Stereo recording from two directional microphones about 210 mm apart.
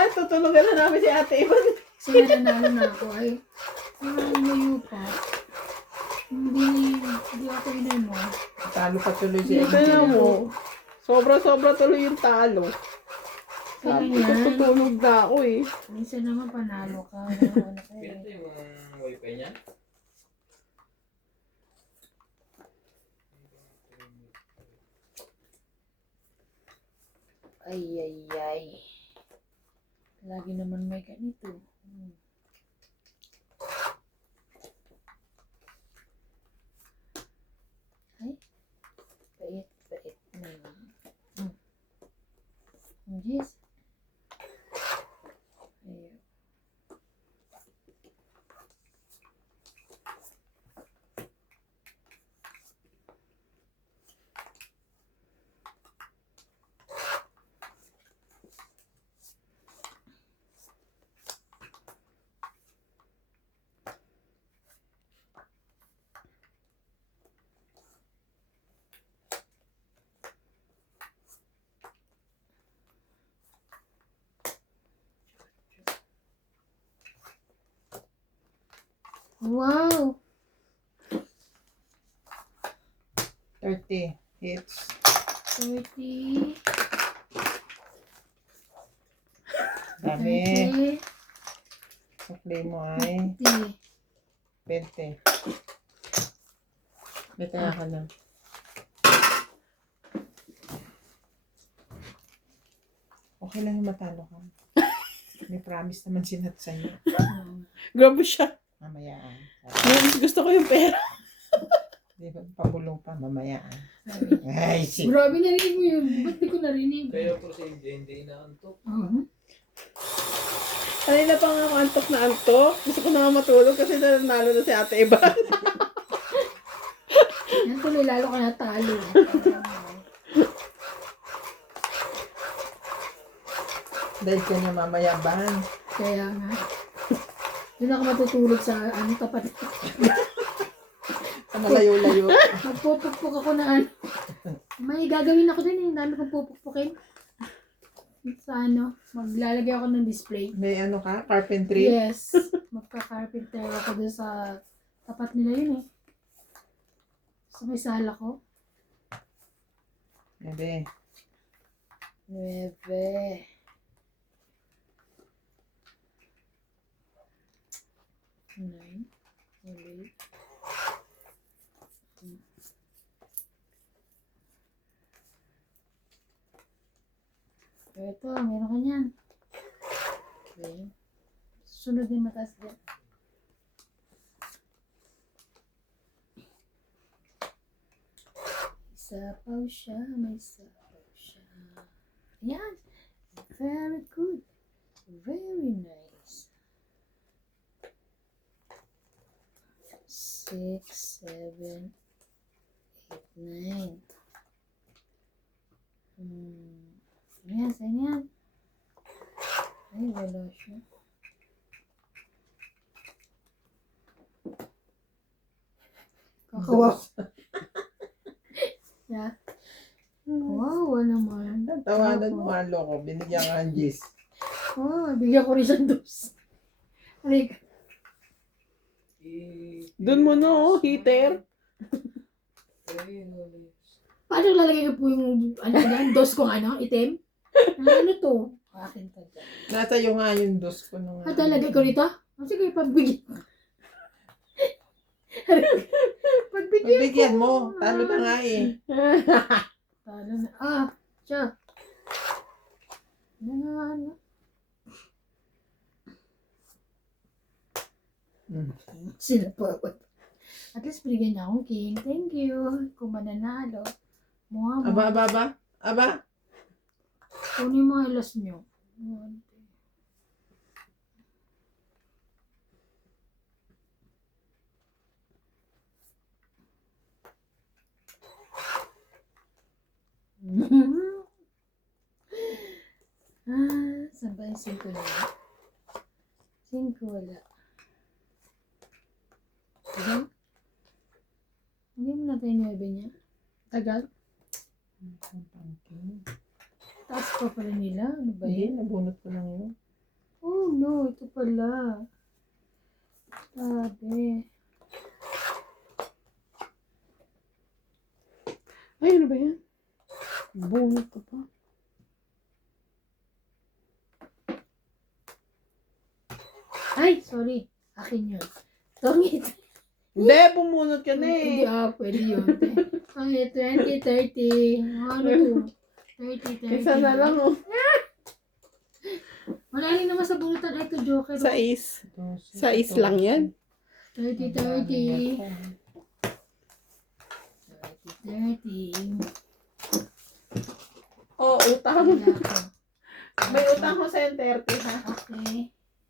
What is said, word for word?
Tutulungan na namin si Ate Ivan. Sinanalo na ako ay parang layo pa. Hindi, hindi ako inay mo. Talo pa tuloy si Angela mo. Sobra-sobra tuloy yung talo. Sabi ko tutulog na ako eh. Minsan naman panalo ka. Pinto yung wifi niya? Ay, ay, ay. Lagi naman may ganito. Hmm. Ay, bait, bait na. Hmm. Yes. Ayan. Wow! thirty hits. thirty. Dami. Supply mo ay twenty. Betaya ka na. Okay lang yung matalo ka. May promise naman sinat sa'yo. Grabe siya. Mamayaan. Gusto ko yung pera. Di ba? Pabulong pa. Mamayaan. Ay, shit. Grabe narinig mo yun. Ba't di ko narinig? Kaya po si hindi inaantok. Uh-huh. Kanina pa nga ako antok na antok. Gusto ko na matulog kasi nanalo na si Ate Ivan. Yan tuloy lalo ka natalo. Dahil ka niya mamayabang. Kaya nga. Hindi ako matutulog sa ano tapat. Sa malayo-layo. Magpupukpuk ako na ano. May gagawin ako din eh. Dami kong pupukpukin. Sa ano, maglalagay ako ng display. May ano ka? Carpentry? Yes. Magka-carpenter ako dun sa tapat nila yun eh. Sa may sala ko. Nebe. Nebe. Nine, eight, Ito, meron ka niyan. Okay. Sunod din mataas din. Sapaw siya, may sapaw siya. Ayan. Very good. Very nice. Six, seven, eight, nine. Hmm. Ayan, saan yan? Ay, wala siya. Kakawa. Yeah. Wow, naman. Tawanan mo nga loko. Binigyan ka ng Jis. Oh, bigyan ko rin siyang dos. Like, doon mo no, heater. Paano lalagay ko po yung ano yan, dos kong ano, itim? Ano to? Akin to. Natayo nga yung dos ko nung... Ah, talagay ko rito? Oh, sige, pagbigyan. Pagbigyan, pagbigyan mo. Talo na nga eh. Talo na. Ah, siya. Ano nga, ano? Hmm. Sila po. At least binigyan niya akong king. Thank you. Kung mananalo. Mga aba, aba, aba. Aba. Kunin mo alas nyo. Ah, saan ba yung cinco na? Cinco wala. Tagal? Hindi mo natin nuebe niya. Tagal? Taas pa pala nila. Ano ba yun? Nabunot ko lang yun. Oh no, ito pala. Sabi. Ay, ano ba yan? Bunot ko pa. Ay, sorry. Akin yun. Tongit. Hindi, bumunot ka na eh. Hindi, ah, pwede yun. Ay, twenty, thirty. Ano to? thirty, thirty. Isa na lang oh. Wala rin naman sa bunutan. Ay, ito, joker. Sa is. Sa is lang yan. thirty, thirty. thirty, thirty. Oh, utang. May utang ko sa thirty ha. Okay.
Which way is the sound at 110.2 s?
30° left (ahead or behind).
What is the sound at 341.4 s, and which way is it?
A woman's voice, 50° left (ahead or behind).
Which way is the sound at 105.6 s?
30° right (ahead or behind).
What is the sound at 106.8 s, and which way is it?
Speech, 25° left (ahead or behind).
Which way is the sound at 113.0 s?
30° right (ahead or behind).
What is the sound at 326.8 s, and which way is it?
A woman's voice, 45° left (ahead or behind).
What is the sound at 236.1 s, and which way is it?
A woman's voice, 15° left (ahead or behind).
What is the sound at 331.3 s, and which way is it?
A woman's voice, 30° left (ahead or behind).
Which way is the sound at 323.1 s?
15° left (ahead or behind).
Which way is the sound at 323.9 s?
15° left (ahead or behind).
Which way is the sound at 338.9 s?
15° right (ahead or behind).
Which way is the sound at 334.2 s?
15° left (ahead or behind).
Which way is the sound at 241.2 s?
15° left (ahead or behind).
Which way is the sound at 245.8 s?
35° left (ahead or behind).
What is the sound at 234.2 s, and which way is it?
A woman's voice, 15° left (ahead or behind).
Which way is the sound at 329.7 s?
15° left (ahead or behind).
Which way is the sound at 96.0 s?
55° left (ahead or behind).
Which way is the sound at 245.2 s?
10° left (ahead or behind).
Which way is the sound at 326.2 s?
20° left (ahead or behind).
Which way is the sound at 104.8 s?
20° left (ahead or behind).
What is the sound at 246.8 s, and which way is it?
A woman's voice, 25° right (ahead or behind).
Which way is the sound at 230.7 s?
50° left (ahead or behind).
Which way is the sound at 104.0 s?
30° right (ahead or behind).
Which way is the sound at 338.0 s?
15° right (ahead or behind).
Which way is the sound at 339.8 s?
10° left (ahead or behind).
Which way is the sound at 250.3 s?
10° left (ahead or behind).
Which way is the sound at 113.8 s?
30° left (ahead or behind).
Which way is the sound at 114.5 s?
35° right (ahead or behind).